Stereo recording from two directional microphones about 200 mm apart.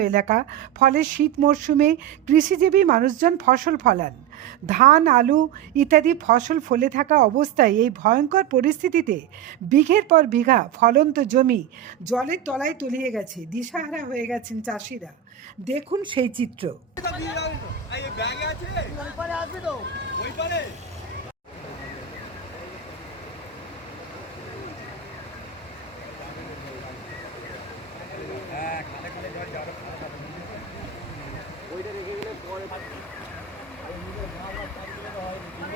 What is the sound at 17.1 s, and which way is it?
A man's voice, 55° left (ahead or behind).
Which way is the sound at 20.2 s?
60° left (ahead or behind).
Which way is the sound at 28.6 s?
45° left (ahead or behind).